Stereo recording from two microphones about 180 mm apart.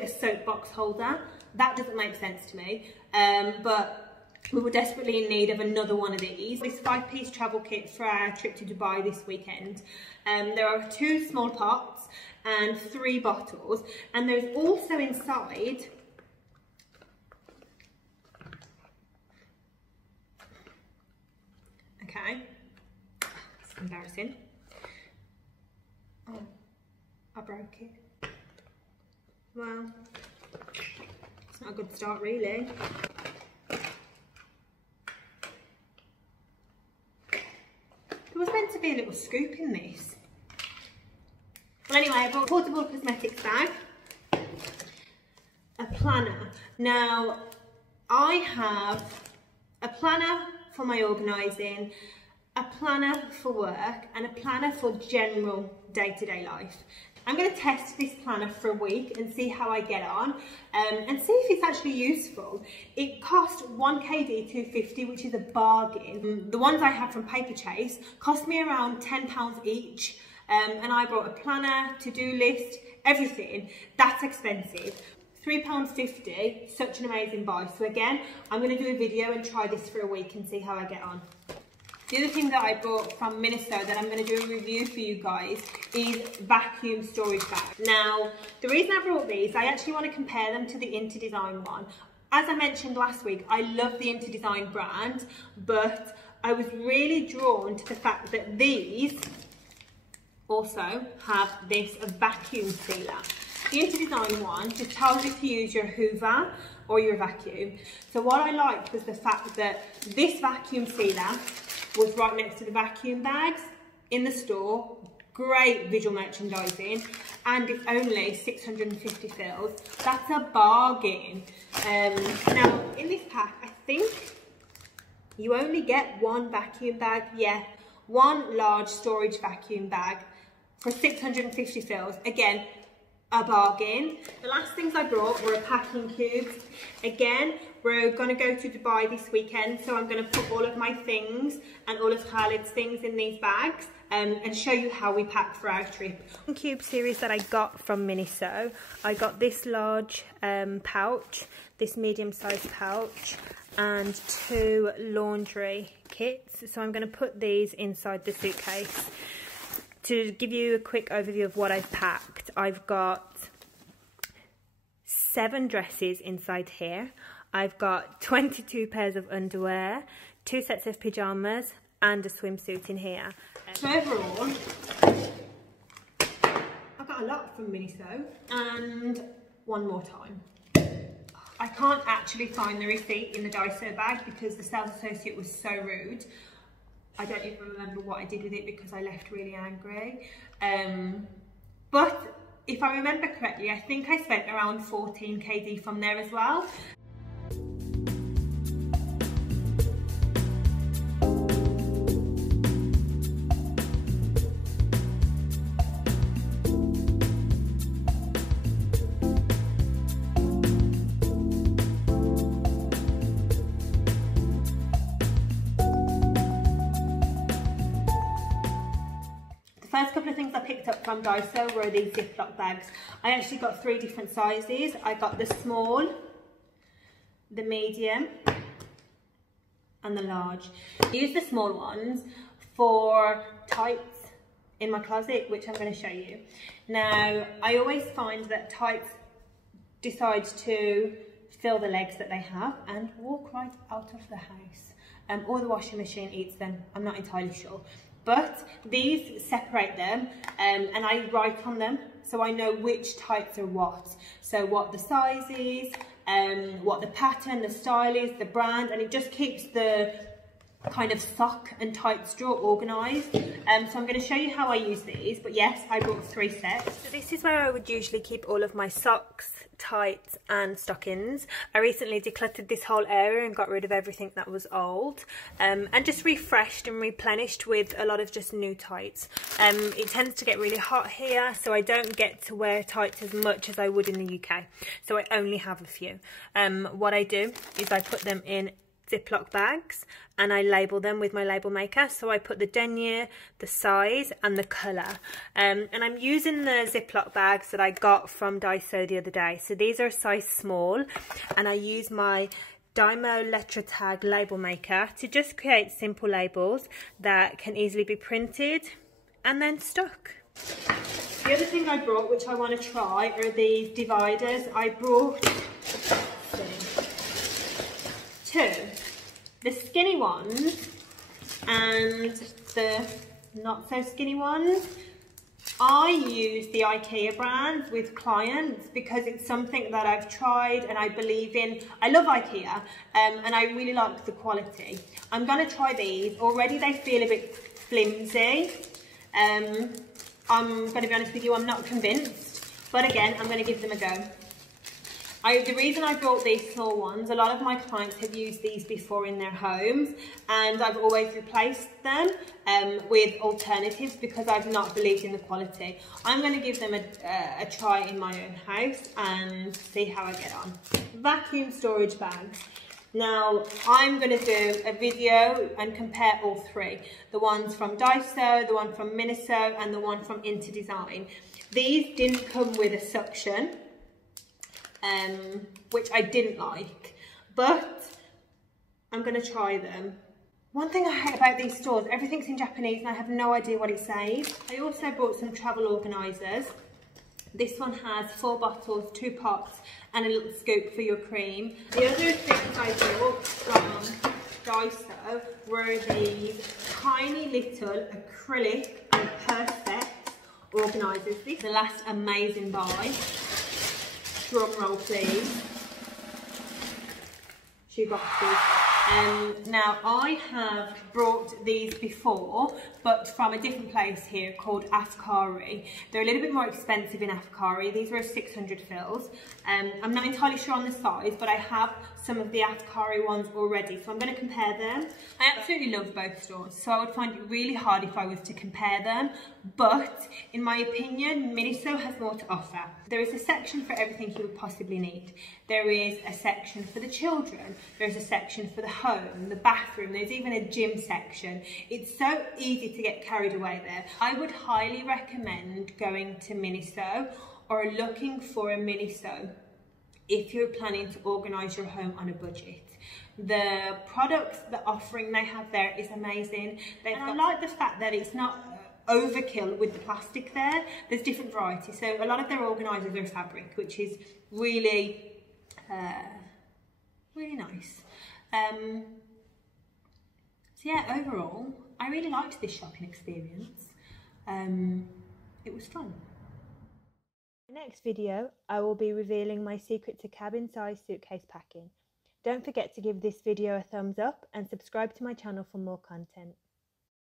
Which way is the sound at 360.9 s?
15° right (ahead or behind).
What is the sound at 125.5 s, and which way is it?
A woman's voice, centre (ahead or behind).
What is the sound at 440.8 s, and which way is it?
A man's voice, 5° right (ahead or behind).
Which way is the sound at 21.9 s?
5° right (ahead or behind).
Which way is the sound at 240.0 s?
5° right (ahead or behind).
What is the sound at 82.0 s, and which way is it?
Speech, 5° right (ahead or behind).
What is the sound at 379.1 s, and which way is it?
A woman's voice, 5° right (ahead or behind).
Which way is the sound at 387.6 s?
5° right (ahead or behind).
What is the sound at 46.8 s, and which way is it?
Speech, 5° right (ahead or behind).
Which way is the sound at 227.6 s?
Centre (ahead or behind).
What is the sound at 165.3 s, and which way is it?
A woman's voice, 10° right (ahead or behind).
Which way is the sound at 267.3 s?
10° left (ahead or behind).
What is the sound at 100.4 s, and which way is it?
A woman's voice, centre (ahead or behind).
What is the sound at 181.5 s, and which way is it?
A woman's voice, 5° right (ahead or behind).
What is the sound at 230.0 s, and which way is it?
A woman's voice, centre (ahead or behind).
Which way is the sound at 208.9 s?
Centre (ahead or behind).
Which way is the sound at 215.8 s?
Centre (ahead or behind).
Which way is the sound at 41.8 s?
5° right (ahead or behind).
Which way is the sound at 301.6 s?
20° left (ahead or behind).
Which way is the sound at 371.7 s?
Centre (ahead or behind).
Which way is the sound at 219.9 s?
Centre (ahead or behind).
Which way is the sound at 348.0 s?
Centre (ahead or behind).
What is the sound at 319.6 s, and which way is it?
Speech, 5° right (ahead or behind).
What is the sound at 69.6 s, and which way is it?
Speech, 5° right (ahead or behind).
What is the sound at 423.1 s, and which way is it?
A woman's voice, 10° right (ahead or behind).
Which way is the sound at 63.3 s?
10° right (ahead or behind).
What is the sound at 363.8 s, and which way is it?
Speech, 5° right (ahead or behind).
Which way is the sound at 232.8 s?
5° right (ahead or behind).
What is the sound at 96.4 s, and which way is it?
A woman's voice, 5° right (ahead or behind).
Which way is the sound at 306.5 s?
5° left (ahead or behind).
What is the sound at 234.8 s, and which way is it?
A woman's voice, 5° right (ahead or behind).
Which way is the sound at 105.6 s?
5° right (ahead or behind).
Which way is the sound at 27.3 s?
5° right (ahead or behind).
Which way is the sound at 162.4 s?
10° right (ahead or behind).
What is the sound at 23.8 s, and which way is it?
Speech, 5° right (ahead or behind).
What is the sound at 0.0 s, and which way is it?
A woman's voice, 10° right (ahead or behind).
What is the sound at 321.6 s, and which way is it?
Speech, centre (ahead or behind).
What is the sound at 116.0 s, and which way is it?
A woman's voice, centre (ahead or behind).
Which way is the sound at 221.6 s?
10° left (ahead or behind).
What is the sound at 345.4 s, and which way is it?
A woman's voice, 5° right (ahead or behind).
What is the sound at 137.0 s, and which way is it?
A woman's voice, centre (ahead or behind).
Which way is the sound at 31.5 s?
5° right (ahead or behind).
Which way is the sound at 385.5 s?
5° right (ahead or behind).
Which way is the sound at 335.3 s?
5° right (ahead or behind).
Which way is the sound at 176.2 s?
10° right (ahead or behind).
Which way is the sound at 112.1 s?
Centre (ahead or behind).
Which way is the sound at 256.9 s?
5° right (ahead or behind).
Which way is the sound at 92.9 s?
5° right (ahead or behind).